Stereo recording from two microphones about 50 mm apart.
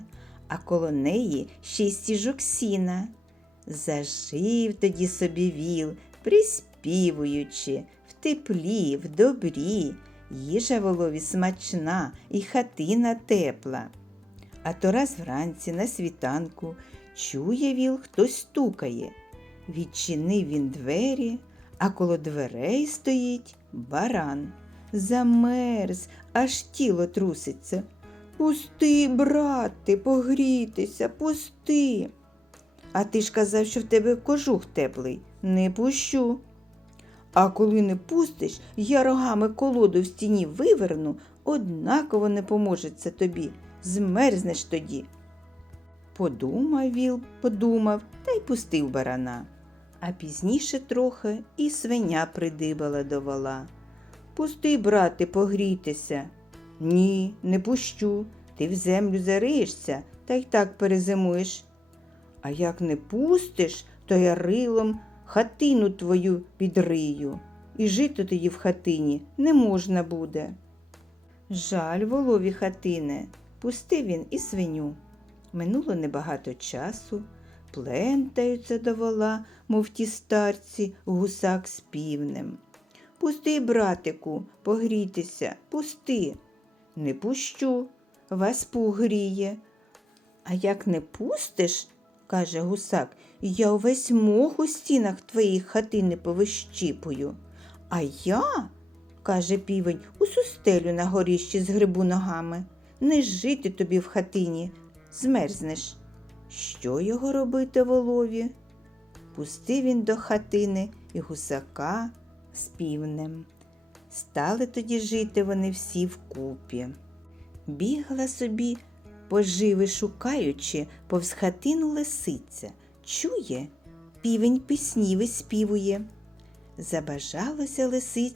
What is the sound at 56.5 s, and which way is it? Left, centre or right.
Music, centre.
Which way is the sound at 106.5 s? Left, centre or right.
Centre.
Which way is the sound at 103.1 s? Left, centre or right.
Right.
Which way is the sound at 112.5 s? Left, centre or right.
Left.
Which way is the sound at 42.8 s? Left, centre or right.
Centre.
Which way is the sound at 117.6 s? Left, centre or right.
Centre.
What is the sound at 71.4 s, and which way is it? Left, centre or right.
A woman's voice, centre.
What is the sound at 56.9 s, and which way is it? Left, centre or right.
Speech, left.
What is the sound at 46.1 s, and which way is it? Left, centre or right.
Speech, centre.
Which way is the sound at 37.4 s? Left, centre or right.
Centre.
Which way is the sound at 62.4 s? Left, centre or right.
Left.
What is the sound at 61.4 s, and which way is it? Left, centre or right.
Speech, centre.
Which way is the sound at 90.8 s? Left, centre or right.
Centre.